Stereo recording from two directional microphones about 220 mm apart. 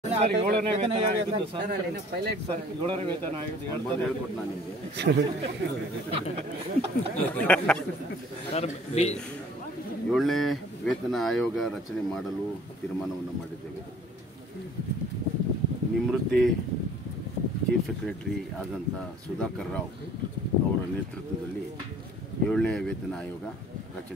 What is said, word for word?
Sir ಏಳನೇ ವೇತನ ಆಯೋಗದ ಸರ್ ಪೈಲಟ್ ಸರ್ ಏಳನೇ ವೇತನ ಆಯೋಗದ ಹೇಳ್ಕೊಟ್ಟು ನಾನು ಸರ್ ಏಳನೇ ವೇತನ ಆಯೋಗ ರಚನೆ ಮಾಡಲು ತೀರ್ಮಾನವನ್ನು ಮಾಡಿದ್ದೇವೆ. ನಿವೃತ್ತಿ ಚೀಫ್ ಸೆಕ್ರೆಟರಿ ಆದಂಥ ಸುಧಾಕರ್ ರಾವ್ ಅವರ ನೇತೃತ್ವದಲ್ಲಿ ಏಳನೇ ವೇತನ ಆಯೋಗ ರಚನೆ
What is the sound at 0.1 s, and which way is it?
Speech, 25° right (ahead or behind).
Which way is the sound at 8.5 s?
30° left (ahead or behind).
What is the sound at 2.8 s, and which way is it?
Speech, 25° right (ahead or behind).